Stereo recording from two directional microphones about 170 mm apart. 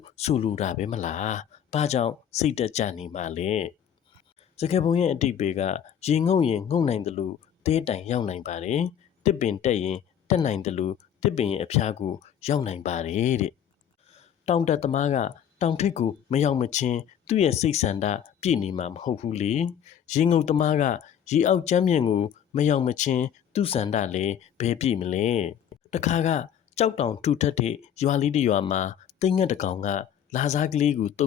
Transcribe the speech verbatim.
ဆိုလိုတာပဲမလားဘာကြောင့်စိတ်တက်ကြနေမှလဲစကားပုံရဲ့အတိတ်တွေကရေငုံရင်ငုံနိုင်တယ်လို့တဲတိုင်ရောက်နိုင်ပါတယ်တစ်ပင်တက်ရင်တက်နိုင်တယ်လို့တစ်ပင်ရဲ့အဖျားကိုရောက်နိုင်ပါတယ်တဲ့တောင်တက်သမားကတောင်ထိပ်ကိုမရောက်မချင်းသူ့ရဲ့စိတ်ဆန္ဒပြည့်နေမှာမဟုတ်ဘူးလေရေငုံသမားကရေအောက်ကျမ်းပြင်ကိုမရောက်မချင်းသူ့ဆန္ဒလည်းဘယ်ပြည့်မလဲတခါကကြောက်တောင်ထူထပ်တဲ့ရွာလေးတစ်ရွာမှာတိမ်ငှက်တကောင်ကလာစားကလေးကိုတု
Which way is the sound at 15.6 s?
40° left (ahead or behind).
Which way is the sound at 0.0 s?
40° left (ahead or behind).